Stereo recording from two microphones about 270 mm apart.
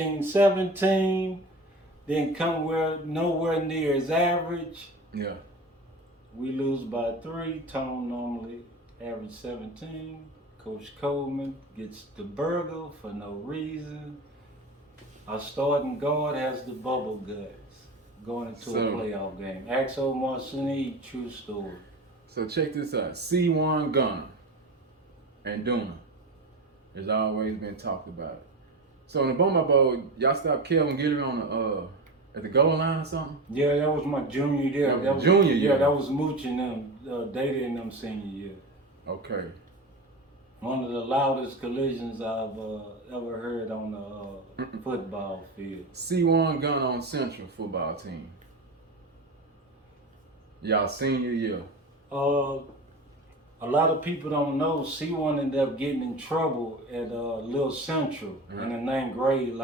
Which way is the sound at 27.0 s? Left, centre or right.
Right.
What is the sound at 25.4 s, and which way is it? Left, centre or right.
Speech, right.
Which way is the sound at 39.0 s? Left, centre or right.
Right.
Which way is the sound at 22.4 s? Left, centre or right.
Right.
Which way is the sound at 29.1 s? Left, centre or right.
Right.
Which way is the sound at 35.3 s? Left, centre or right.
Right.